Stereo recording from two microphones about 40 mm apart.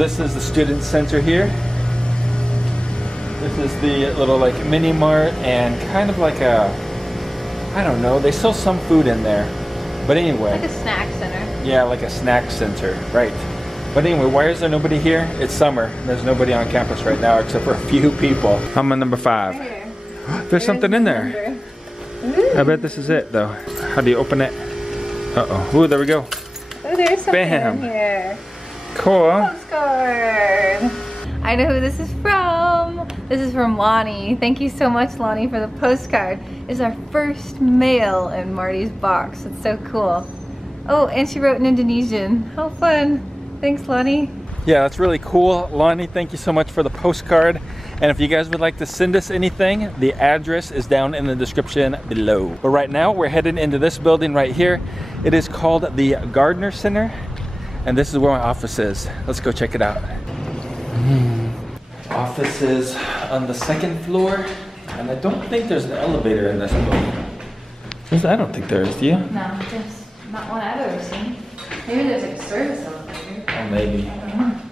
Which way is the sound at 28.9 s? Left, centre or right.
Centre.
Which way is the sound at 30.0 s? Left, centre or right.
Centre.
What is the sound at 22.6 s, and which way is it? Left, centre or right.
A man's voice, left.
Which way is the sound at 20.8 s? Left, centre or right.
Centre.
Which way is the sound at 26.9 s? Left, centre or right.
Left.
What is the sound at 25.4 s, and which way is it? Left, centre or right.
Speech, centre.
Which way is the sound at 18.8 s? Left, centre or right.
Left.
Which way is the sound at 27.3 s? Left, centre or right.
Centre.